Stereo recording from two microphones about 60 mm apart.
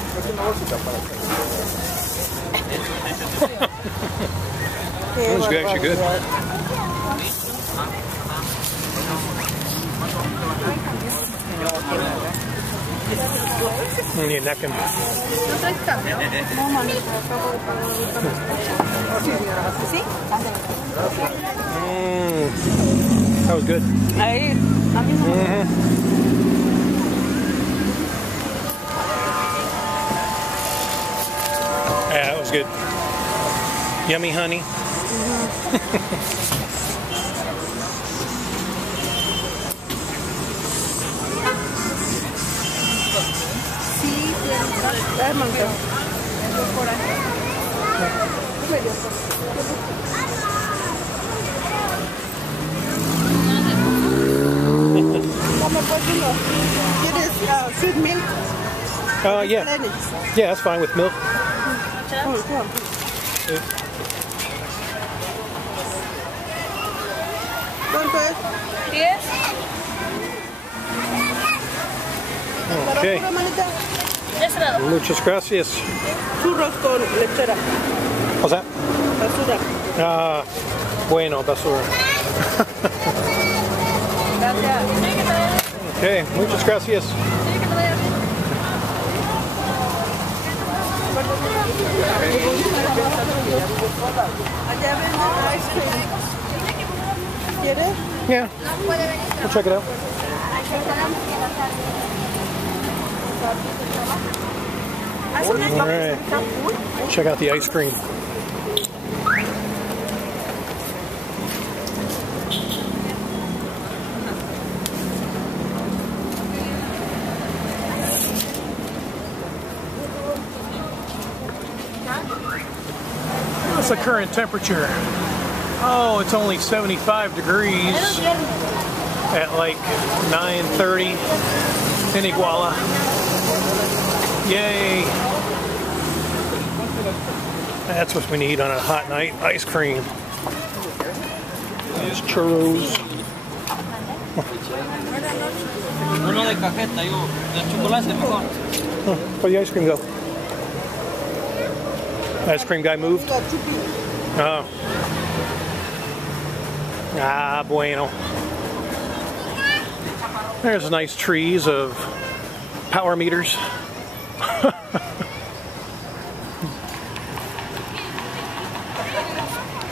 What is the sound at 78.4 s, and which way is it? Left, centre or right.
Speech, centre.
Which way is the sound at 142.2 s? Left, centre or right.
Centre.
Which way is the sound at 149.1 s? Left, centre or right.
Centre.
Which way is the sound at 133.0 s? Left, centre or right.
Right.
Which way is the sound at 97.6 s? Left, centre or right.
Right.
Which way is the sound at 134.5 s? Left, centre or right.
Centre.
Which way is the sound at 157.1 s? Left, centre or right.
Centre.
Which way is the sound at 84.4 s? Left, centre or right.
Right.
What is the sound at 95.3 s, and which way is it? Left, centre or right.
Speech, right.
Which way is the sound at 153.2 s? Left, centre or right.
Right.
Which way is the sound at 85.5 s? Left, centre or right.
Centre.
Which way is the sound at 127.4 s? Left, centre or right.
Centre.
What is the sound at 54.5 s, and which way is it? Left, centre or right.
Vehicle, left.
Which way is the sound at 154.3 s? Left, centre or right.
Centre.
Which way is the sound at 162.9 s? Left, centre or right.
Left.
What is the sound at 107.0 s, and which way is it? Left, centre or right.
Speech, right.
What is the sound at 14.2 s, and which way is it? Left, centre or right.
Speech, left.